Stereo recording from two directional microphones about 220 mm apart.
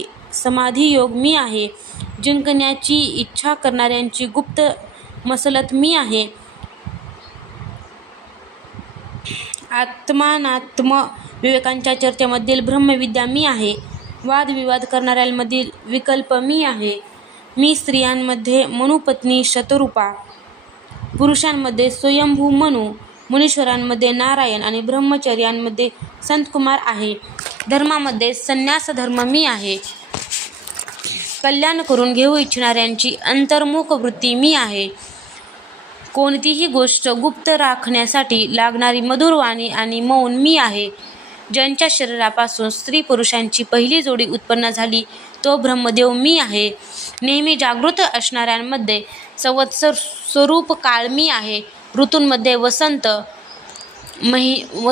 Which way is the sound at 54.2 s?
Centre (ahead or behind).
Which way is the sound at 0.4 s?
25° right (ahead or behind).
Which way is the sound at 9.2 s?
30° right (ahead or behind).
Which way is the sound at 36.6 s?
5° right (ahead or behind).